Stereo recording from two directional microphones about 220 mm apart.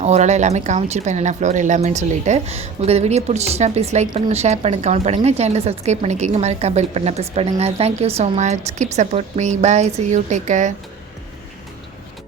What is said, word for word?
ஓரளவு எல்லாமே காமிச்சிருப்பேன் என்ன ஃப்ளோர் எல்லாமே சொல்லிட்டு. உங்களுக்கு இந்த வீடியோ பிடிச்சிச்சுன்னா ப்ளீஸ் லைக் பண்ணுங்கள், ஷேர் பண்ணுங்கள், கமெண்ட் பண்ணுங்கள், சேனலை சப்ஸ்கிரைப் பண்ணிக்கிங்க, மறக்காம பெல் பட்டனை ப்ரெஸ் பண்ணுங்கள். Thank you so much, keep support me, by, see you, take care.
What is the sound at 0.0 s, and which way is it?
Speech, 30° right (ahead or behind).